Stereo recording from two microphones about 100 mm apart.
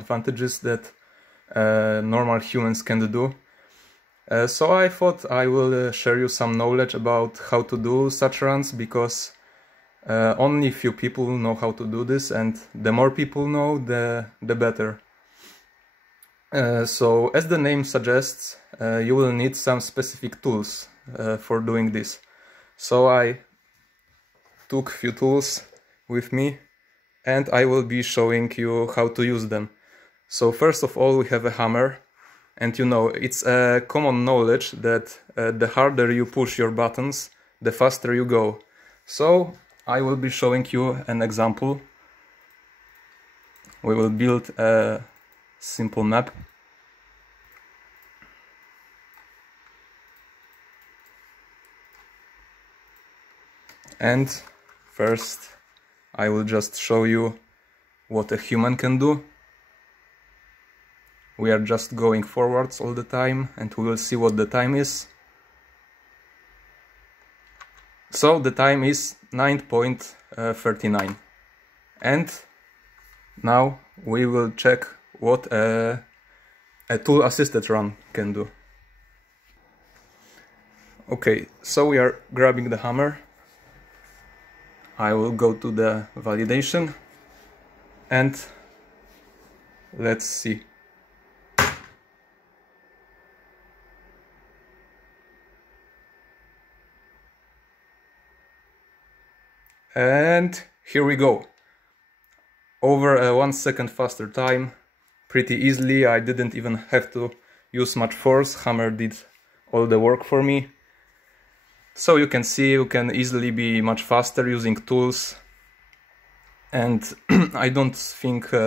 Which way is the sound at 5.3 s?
20° right (ahead or behind).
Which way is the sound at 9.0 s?
35° right (ahead or behind).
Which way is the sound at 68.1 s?
30° right (ahead or behind).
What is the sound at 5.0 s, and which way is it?
Speech, 10° right (ahead or behind).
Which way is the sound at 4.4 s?
35° right (ahead or behind).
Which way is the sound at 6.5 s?
20° right (ahead or behind).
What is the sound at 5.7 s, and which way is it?
Speech, 15° right (ahead or behind).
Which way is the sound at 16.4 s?
15° right (ahead or behind).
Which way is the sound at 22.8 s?
25° right (ahead or behind).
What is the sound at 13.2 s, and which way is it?
Speech, 15° right (ahead or behind).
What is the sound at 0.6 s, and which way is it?
Speech, 15° right (ahead or behind).